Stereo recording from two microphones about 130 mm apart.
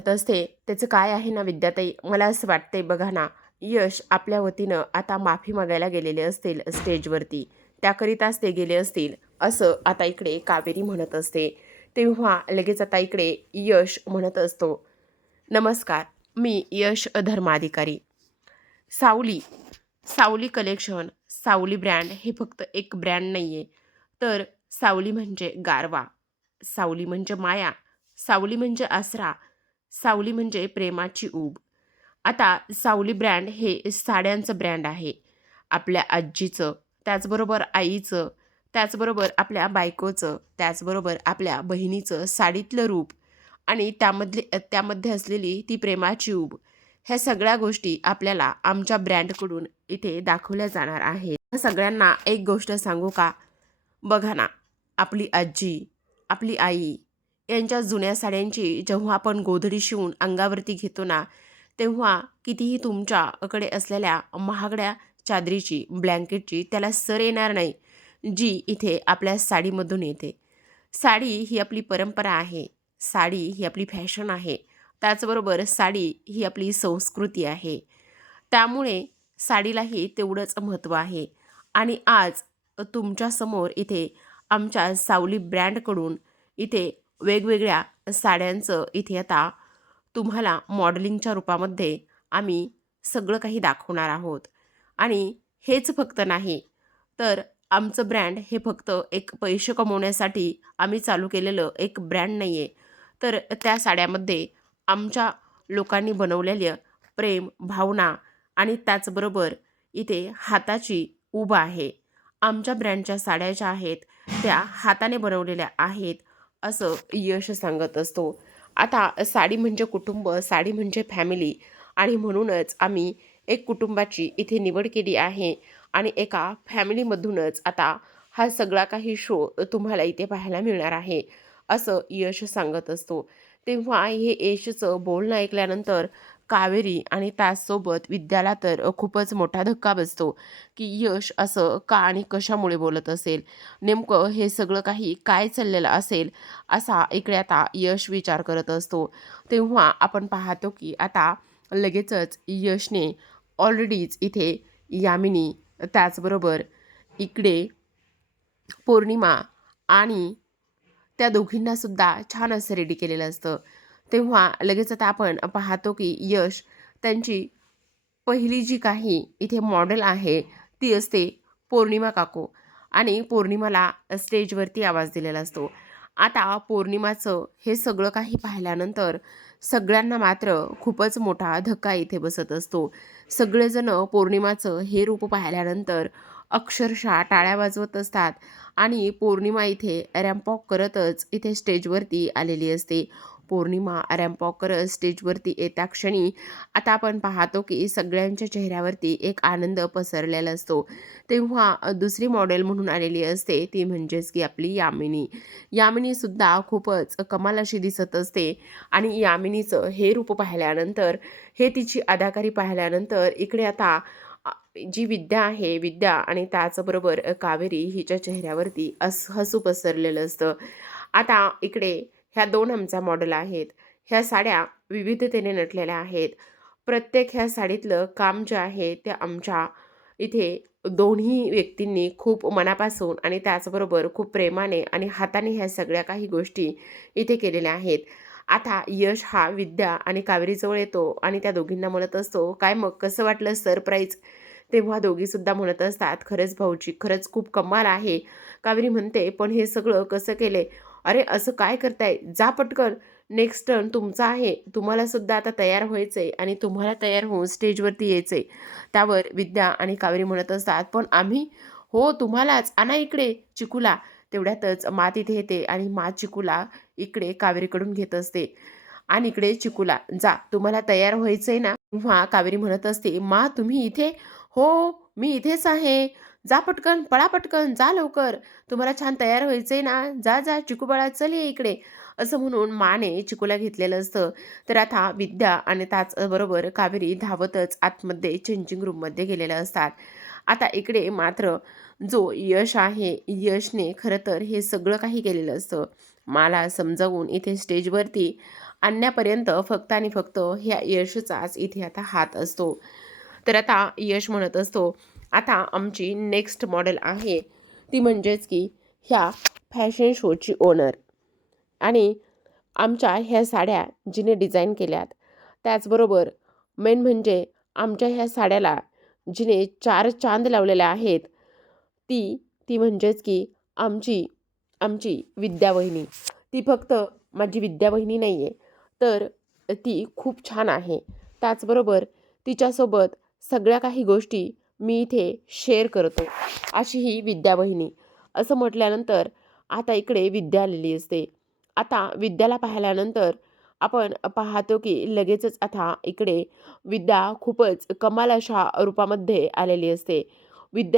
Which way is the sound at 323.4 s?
Centre (ahead or behind).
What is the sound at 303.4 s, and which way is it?
A woman's voice, 5° right (ahead or behind).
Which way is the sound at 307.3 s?
40° right (ahead or behind).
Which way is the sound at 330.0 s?
5° left (ahead or behind).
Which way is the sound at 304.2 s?
10° right (ahead or behind).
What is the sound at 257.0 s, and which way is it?
Speech, 35° right (ahead or behind).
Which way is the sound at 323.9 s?
5° left (ahead or behind).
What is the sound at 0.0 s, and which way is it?
A woman's voice, 30° right (ahead or behind).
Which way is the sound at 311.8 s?
Centre (ahead or behind).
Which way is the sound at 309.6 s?
20° right (ahead or behind).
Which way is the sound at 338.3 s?
10° right (ahead or behind).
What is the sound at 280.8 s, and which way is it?
Speech, 25° right (ahead or behind).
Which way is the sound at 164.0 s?
25° right (ahead or behind).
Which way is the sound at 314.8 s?
45° left (ahead or behind).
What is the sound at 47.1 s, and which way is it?
A woman's voice, 20° right (ahead or behind).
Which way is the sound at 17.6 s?
25° right (ahead or behind).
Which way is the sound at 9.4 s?
30° right (ahead or behind).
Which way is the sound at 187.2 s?
25° right (ahead or behind).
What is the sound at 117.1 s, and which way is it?
A woman's voice, 20° right (ahead or behind).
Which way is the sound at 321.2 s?
50° left (ahead or behind).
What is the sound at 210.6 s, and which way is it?
A woman's voice, 20° right (ahead or behind).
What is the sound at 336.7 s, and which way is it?
A woman's voice, 25° right (ahead or behind).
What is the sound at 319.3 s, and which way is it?
A woman's voice, centre (ahead or behind).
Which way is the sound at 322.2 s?
Centre (ahead or behind).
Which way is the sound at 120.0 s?
25° right (ahead or behind).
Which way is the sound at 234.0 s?
20° right (ahead or behind).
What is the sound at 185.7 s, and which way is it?
A woman's voice, 15° right (ahead or behind).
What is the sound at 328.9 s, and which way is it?
A woman's voice, 45° left (ahead or behind).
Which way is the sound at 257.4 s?
20° right (ahead or behind).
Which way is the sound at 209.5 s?
25° right (ahead or behind).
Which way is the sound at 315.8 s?
5° left (ahead or behind).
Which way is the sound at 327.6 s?
15° right (ahead or behind).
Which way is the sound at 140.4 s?
30° right (ahead or behind).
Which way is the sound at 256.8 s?
55° right (ahead or behind).